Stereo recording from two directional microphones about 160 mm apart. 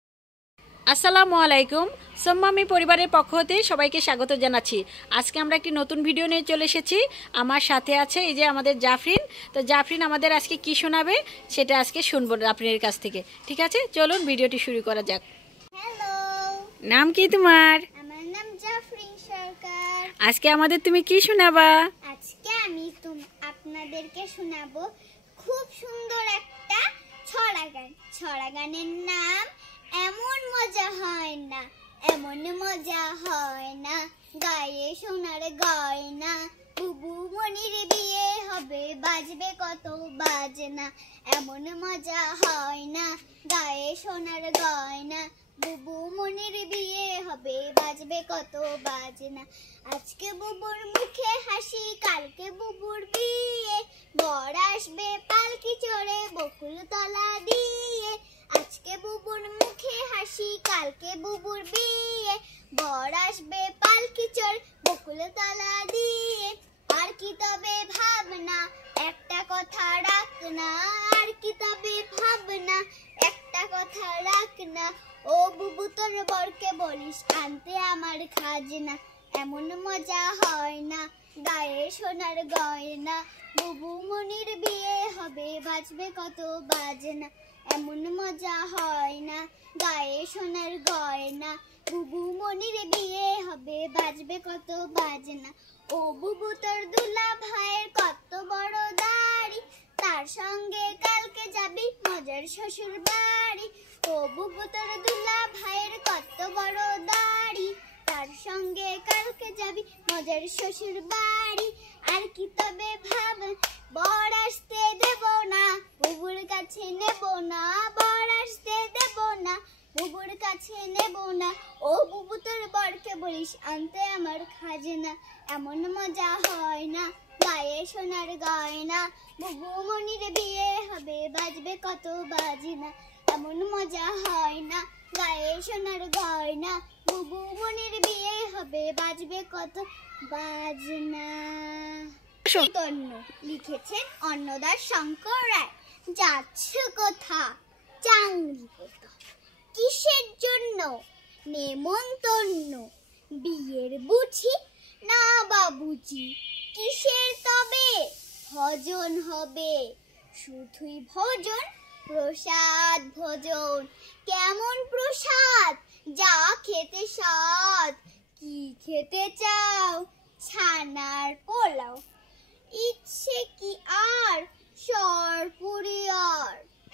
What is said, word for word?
আসসালামু আলাইকুম সোম্মামি পরিবারের পক্ষ হতে সবাইকে স্বাগত জানাচ্ছি। আজকে আমরা একটি নতুন ভিডিও নিয়ে চলে এসেছি। আমার সাথে আছে এই যে আমাদের জাফরিন। তো জাফরিন আমাদের আজকে কি শোনাবে সেটা আজকে শুনবো জাফরিনের কাছ থেকে। ঠিক আছে, চলুন ভিডিওটি শুরু করা যাক। হ্যালো, নাম কি তোমার? আমার নাম জাফরিন সরকার। আজকে আমাদের তুমি কি শোনাবা? আজকে আমি আপনাদেরকে শোনাবো খুব সুন্দর একটা ছড়া গান। ছড়া গানের নাম এমন মজা হয় না, এমন মজা হয় না, গায়ে সোনার গয়না, বুবু মনির বিয়ে হবে, বাজবে কত বাজনা। এমন মজা হয় না, গায়ে সোনার গয়না, বুবু মনির বিয়ে হবে, বাজবে কত বাজনা। আজকে বুবুর মুখে হাসি, কালকে বুবুর বিয়ে, বর আসবে পালকি চড়ে বকুল তলা দিয়ে। আজকে বুবুর মুখে হাসি, কালকে বুবুর বিয়ে, বর আসবে পালকি চড়ে বকুল তলা দিয়ে। আর কি তবে ভাবনা, একটা কথা রাখ না, আর কি তবে ভাবনা, একটা কথা রাখ না, ও বুবু তোর বরকে বলিস আনতে আমার খাজনা। এমন মজা হয় না, গায়ে সোনার গয়না, বুবু মনির বিয়ে হবে, বাজবে কত বাজনা। এমন মজা হয় না, গায়ে সোনার গয়না, বুবু মনির বিয়ে হবে, বাজবে কত বাজনা। ও বুবু তোর দুলা ভাইয়ের কত বড় দাড়ি, তার সঙ্গে কালকে যাবি মজার শ্বশুর বাড়ি। ও বুবু তোর দুলা ভাইয়ের কত বড় দাড়ি, তার সঙ্গে কালকে যাবি মজার শ্বশুর বাড়ি। আর কি তবে ভাব, বর আসতে দেব না, বুবুর কাছে নেব না, বর আসতে দেব না, বুবুর কাছে নেব না, ও বুবু তোর বরকে বলিস আনতে আমার খাজনা। এমন মজা হয় না, গায়ে সোনার গয়না, বুবু মনির বিয়ে হবে, বাজবে কত বাজনা। এমন মজা হয় না, গায়ে সোনার গয়না, বুবু মনির বিয়ে হবে, বাজবে কত বাজনা। লিখেছেন অন্নদার শঙ্কর রায়। যাচ্ছ কোথা চাংলি পোতা, কিসের জন্য নেমন্তন্ন, বিয়ের বুঝি না বাবুজি, কিসের তবে ভজন হবে, শুধুই ভজন প্রসাদ ভোজন। কেমন প্রসাদ, যা খেতে স্বাদ, কি খেতে চাও, ছানার পোলাও, ইচ্ছে কি আর সরপুরি আর,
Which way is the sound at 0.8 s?
5° right (ahead or behind).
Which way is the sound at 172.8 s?
40° right (ahead or behind).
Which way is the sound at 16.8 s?
10° right (ahead or behind).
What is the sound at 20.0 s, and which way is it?
Speech, 10° right (ahead or behind).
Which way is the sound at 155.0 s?
35° right (ahead or behind).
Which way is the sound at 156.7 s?
30° right (ahead or behind).